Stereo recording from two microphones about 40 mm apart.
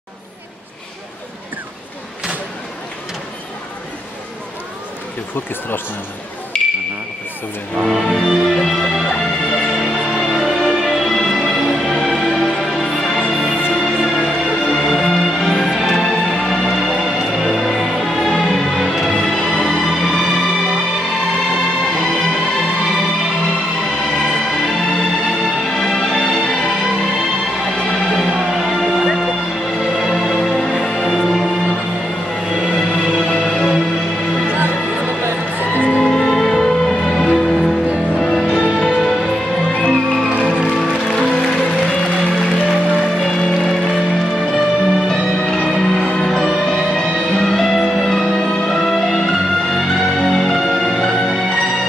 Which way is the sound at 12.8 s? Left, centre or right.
Centre.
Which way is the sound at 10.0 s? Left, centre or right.
Centre.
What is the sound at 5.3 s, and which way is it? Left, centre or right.
Speech, left.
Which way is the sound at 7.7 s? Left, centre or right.
Centre.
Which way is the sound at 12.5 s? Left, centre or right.
Centre.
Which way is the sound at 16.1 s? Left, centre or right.
Centre.